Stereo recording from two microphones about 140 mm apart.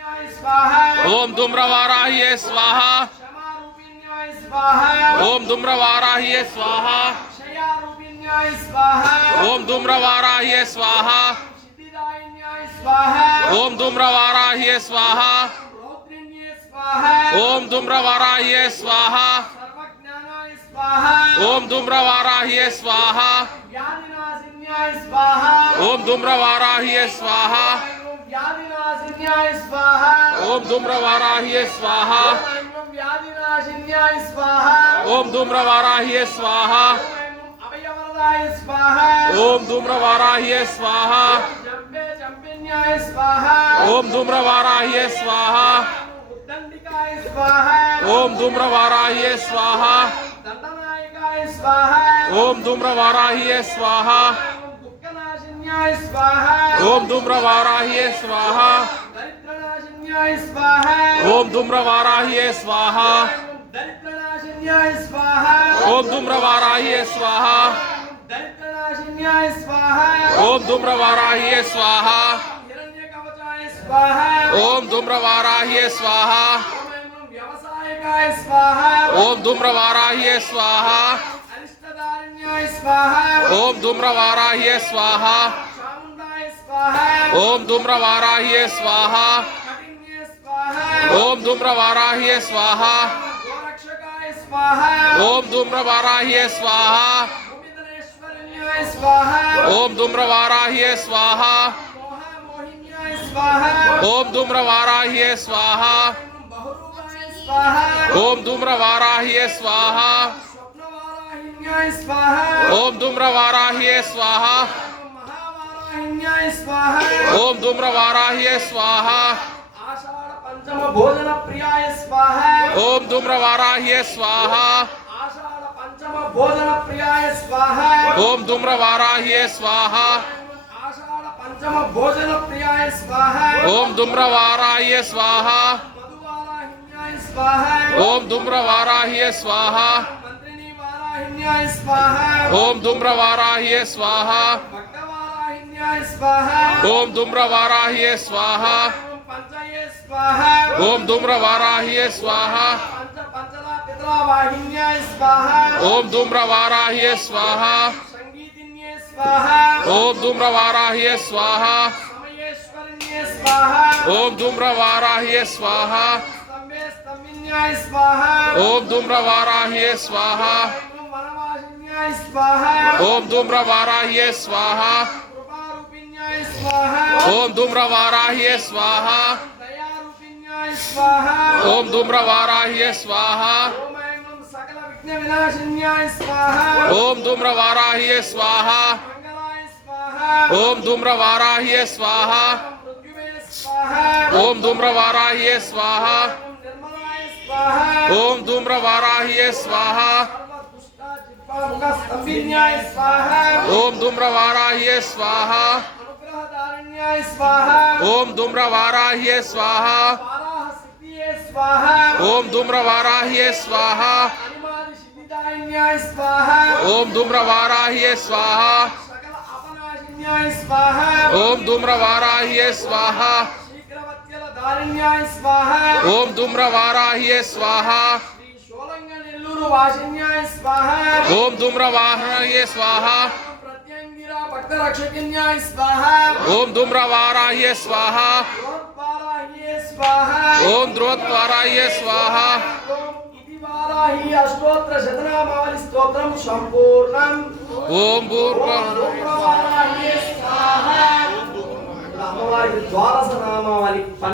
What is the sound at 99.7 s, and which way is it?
Speech, 30° right (ahead or behind).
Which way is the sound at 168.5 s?
25° right (ahead or behind).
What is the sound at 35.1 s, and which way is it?
Music, 10° right (ahead or behind).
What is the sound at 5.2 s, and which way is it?
Music, 30° right (ahead or behind).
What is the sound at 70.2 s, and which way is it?
Speech, 10° right (ahead or behind).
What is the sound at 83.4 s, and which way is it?
Music, 25° right (ahead or behind).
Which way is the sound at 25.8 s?
20° right (ahead or behind).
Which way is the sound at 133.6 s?
30° right (ahead or behind).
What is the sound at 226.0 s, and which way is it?
Music, 25° right (ahead or behind).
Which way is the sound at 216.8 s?
25° right (ahead or behind).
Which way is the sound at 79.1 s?
30° right (ahead or behind).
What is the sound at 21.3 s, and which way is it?
Music, 25° right (ahead or behind).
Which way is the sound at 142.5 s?
30° right (ahead or behind).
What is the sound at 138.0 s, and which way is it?
Speech, 30° right (ahead or behind).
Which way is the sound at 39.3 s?
15° right (ahead or behind).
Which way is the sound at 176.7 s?
25° right (ahead or behind).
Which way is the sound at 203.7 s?
25° right (ahead or behind).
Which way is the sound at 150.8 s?
30° right (ahead or behind).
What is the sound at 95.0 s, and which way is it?
Speech, 30° right (ahead or behind).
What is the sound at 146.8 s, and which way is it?
Music, 30° right (ahead or behind).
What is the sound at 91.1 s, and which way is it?
Music, 30° right (ahead or behind).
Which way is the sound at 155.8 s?
30° right (ahead or behind).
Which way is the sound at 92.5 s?
30° right (ahead or behind).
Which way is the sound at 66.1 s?
10° right (ahead or behind).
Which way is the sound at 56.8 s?
15° right (ahead or behind).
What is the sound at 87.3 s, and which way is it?
Music, 30° right (ahead or behind).